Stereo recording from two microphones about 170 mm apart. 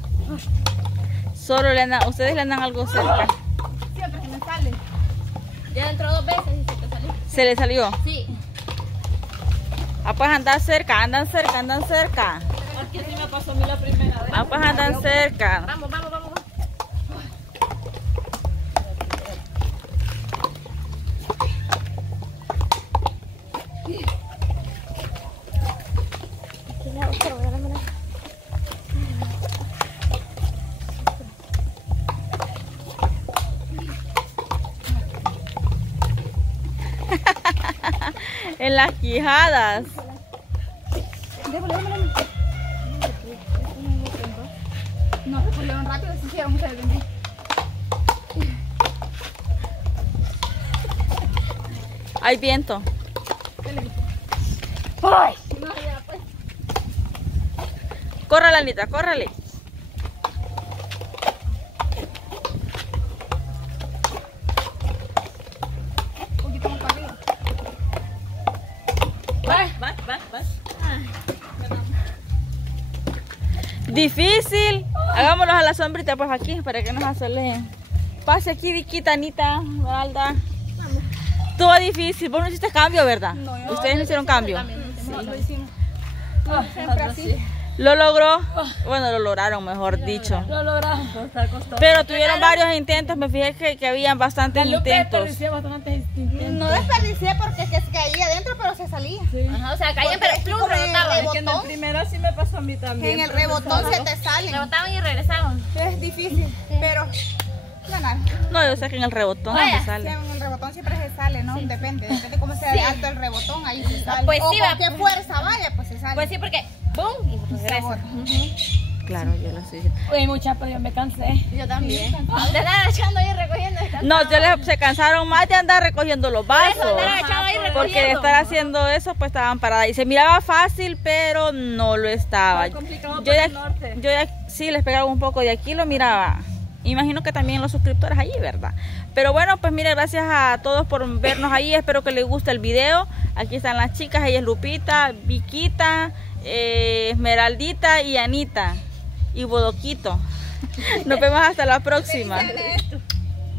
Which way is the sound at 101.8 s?
15° right (ahead or behind).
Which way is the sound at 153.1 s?
25° left (ahead or behind).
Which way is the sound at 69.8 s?
5° left (ahead or behind).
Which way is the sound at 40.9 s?
20° left (ahead or behind).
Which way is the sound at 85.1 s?
15° left (ahead or behind).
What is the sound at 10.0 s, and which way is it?
Speech, centre (ahead or behind).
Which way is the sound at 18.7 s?
15° left (ahead or behind).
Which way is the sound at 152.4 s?
25° left (ahead or behind).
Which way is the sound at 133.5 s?
15° right (ahead or behind).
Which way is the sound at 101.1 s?
15° left (ahead or behind).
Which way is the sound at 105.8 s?
25° left (ahead or behind).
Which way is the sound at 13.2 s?
40° right (ahead or behind).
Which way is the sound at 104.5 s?
5° left (ahead or behind).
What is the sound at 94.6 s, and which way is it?
A woman's voice, 40° right (ahead or behind).